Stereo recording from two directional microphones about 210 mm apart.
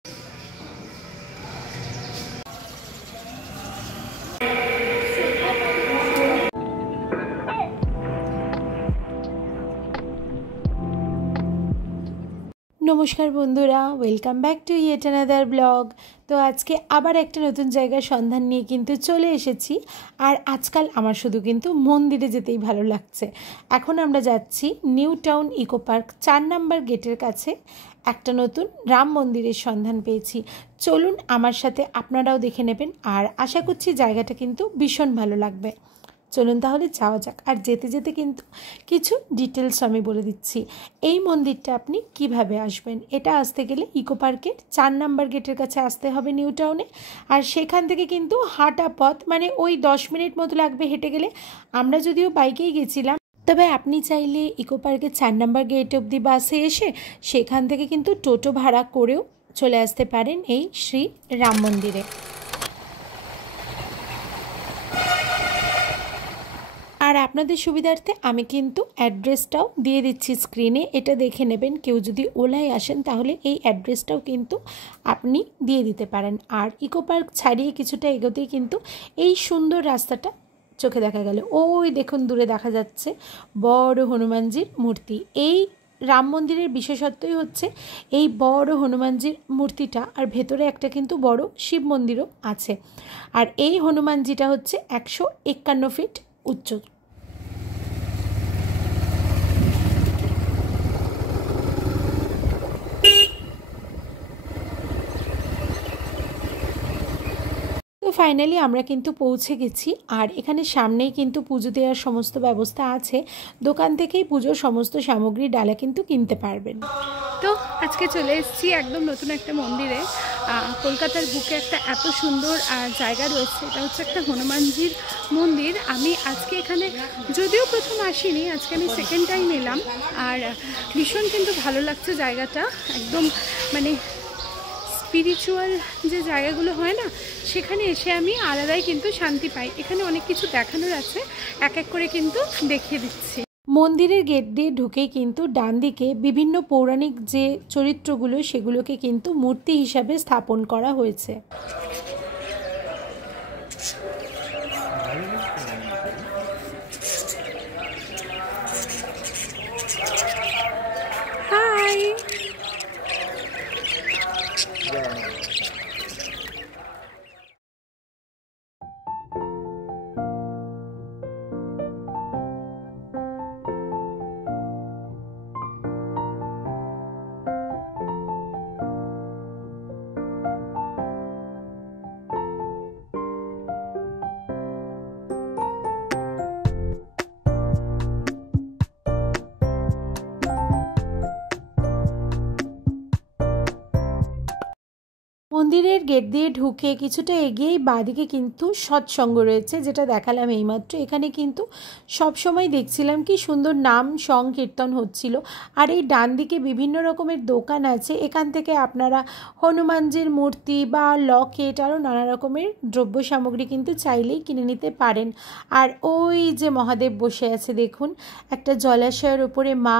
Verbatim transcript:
नमस्कार बंधुरा welcome back to yet अनादार blog. तो आज के आबार एक नतून जायगार सन्धान निये किन्तु चले एसेछि और आजकल आमार शुधु किन्तु मंदिरे जेतेई भालो लागছে। এখন আমরা যাচ্ছি নিউ টাউন ইকো পার্ক चार नम्बर गेटेर काছে একটা নতুন রাম মন্দিরের সন্ধান পেয়েছি। চলুন আমার সাথে আপনারাও দেখে নেবেন আর আশা করছি জায়গাটা কিন্তু ভীষণ ভালো লাগবে। চলুন তাহলে যাওয়া যাক। আর যেতে যেতে কিন্তু কিছু ডিটেলস আমি বলে দিচ্ছি। এই মন্দিরটা আপনি কিভাবে আসবেন, এটা আসতে গেলে ইকো পার্কের চার নাম্বার গেটের কাছে আসতে হবে নিউ টাউনে। আর সেখান থেকে কিন্তু হাঁটা পথ, মানে ওই দশ মিনিট মতো লাগবে হেঁটে গেলে। আমরা যদিও বাইকেই গেছিলাম, তবে আপনি চাইলে ইকো পার্কের চার নাম্বার গেট অবধি বাসে এসে সেখান থেকে কিন্তু টোটো ভাড়া করেও চলে আসতে পারেন এই শ্রী রাম মন্দিরে। আর আপনাদের সুবিধার্থে আমি কিন্তু অ্যাড্রেসটাও দিয়ে দিচ্ছি স্ক্রিনে, এটা দেখে নেবেন। কেউ যদি ওলায় আসেন তাহলে এই অ্যাড্রেসটাও কিন্তু আপনি দিয়ে দিতে পারেন। আর ইকো পার্ক ছাড়িয়ে কিছুটা এগোতেই কিন্তু এই সুন্দর রাস্তাটা চোখে দেখা গেল। ওই দেখুন দূরে দেখা যাচ্ছে বড় হনুমানজির মূর্তি। এই রাম মন্দিরের বিশেষত্বই হচ্ছে এই বড় হনুমানজির মূর্তিটা, আর ভেতরে একটা কিন্তু বড় শিব মন্দিরও আছে। আর এই হনুমানজিটা হচ্ছে একশো একান্ন ফিট উচ্চ। ফাইনালি আমরা কিন্তু পৌঁছে গেছি। আর এখানে সামনেই কিন্তু পুজো দেওয়ার সমস্ত ব্যবস্থা আছে। দোকান থেকেই পুজোর সমস্ত সামগ্রী ডালা কিন্তু কিনতে পারবেন। তো আজকে চলে এসেছি একদম নতুন একটা মন্দিরে। কলকাতার বুকে একটা এত সুন্দর জায়গা রয়েছে, এটা হচ্ছে একটা হনুমানজির মন্দির। আমি আজকে এখানে যদিও প্রথম আসিনি, আজকে আমি সেকেন্ড টাইম এলাম। আর ভীষণ কিন্তু ভালো লাগছে জায়গাটা। একদম মানে স্পিরিচুয়াল যে জায়গাগুলো হয় না, সেখানে এসে আমি আলাদাই কিন্তু শান্তি পাই। এখানে অনেক কিছু দেখানোর আছে, এক এক করে কিন্তু দেখিয়ে দিচ্ছি। মন্দিরের গেট দিয়ে ঢুকেই কিন্তু ডান দিকে বিভিন্ন পৌরাণিক যে চরিত্রগুলো সেগুলোকে কিন্তু মূর্তি হিসাবে স্থাপন করা হয়েছে। হাই, মন্দিরের গেট দিয়ে ঢুকে কিছুটা এগিয়েই বাঁদিকে কিন্তু সৎসঙ্গ রয়েছে, যেটা দেখালাম এইমাত্র। এখানে কিন্তু সব সময় দেখছিলাম কি সুন্দর নাম সংকীর্তন হচ্ছিল। আর এই ডান দিকে বিভিন্ন রকমের দোকান আছে, এখান থেকে আপনারা হনুমানজির মূর্তি বা লকেট আরও নানা রকমের দ্রব্য সামগ্রী কিন্তু চাইলেই কিনে নিতে পারেন। আর ওই যে মহাদেব বসে আছে দেখুন, একটা জলাশয়ের ওপরে মা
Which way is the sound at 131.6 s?
5° left (ahead or behind).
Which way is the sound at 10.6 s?
Centre (ahead or behind).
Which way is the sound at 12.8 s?
35° right (ahead or behind).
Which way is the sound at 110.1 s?
30° right (ahead or behind).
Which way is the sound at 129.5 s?
5° left (ahead or behind).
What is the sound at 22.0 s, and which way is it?
A woman's voice, 30° right (ahead or behind).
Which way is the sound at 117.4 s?
5° left (ahead or behind).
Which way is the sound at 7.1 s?
Centre (ahead or behind).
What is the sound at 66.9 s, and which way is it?
A woman's voice, 40° right (ahead or behind).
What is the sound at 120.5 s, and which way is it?
A woman's voice, 5° left (ahead or behind).